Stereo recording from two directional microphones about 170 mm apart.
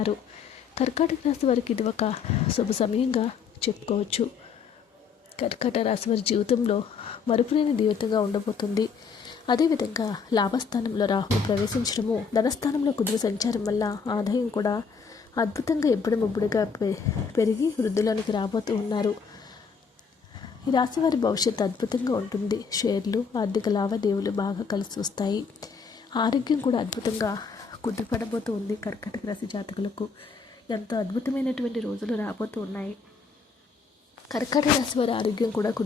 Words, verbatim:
కర్కాటక రాశి వారికి ఇది ఒక శుభ సమయంగా చెప్పుకోవచ్చు. కర్కాటక రాశి వారి జీవితంలో మరుపులేని జీవితంగా ఉండబోతుంది. అదేవిధంగా లాభస్థానంలో రాహువు ప్రవేశించడము, ధనస్థానంలో కుదురు సంచారం వల్ల ఆదాయం కూడా అద్భుతంగా ఎప్పుడు ముబ్బుడుగా పెరిగి వృద్ధిలోనికి రాబోతూ ఉన్నారు. ఈ రాశి వారి భవిష్యత్తు అద్భుతంగా ఉంటుంది. షేర్లు, ఆర్థిక లావాదేవీలు బాగా కలిసి వస్తాయి. ఆరోగ్యం కూడా అద్భుతంగా కుదురుపడబోతూ ఉంది. కర్కాటక రాశి జాతకులకు ఎంతో అద్భుతమైనటువంటి రోజులు రాబోతూ ఉన్నాయి. కర్కాటక రాశి వారి ఆరోగ్యం కూడా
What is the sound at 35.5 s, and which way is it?
Speech, 20° left (ahead or behind).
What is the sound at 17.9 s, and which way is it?
Speech, 25° left (ahead or behind).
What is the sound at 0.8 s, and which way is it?
A woman's voice, 40° left (ahead or behind).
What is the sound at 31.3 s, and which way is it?
Speech, 5° left (ahead or behind).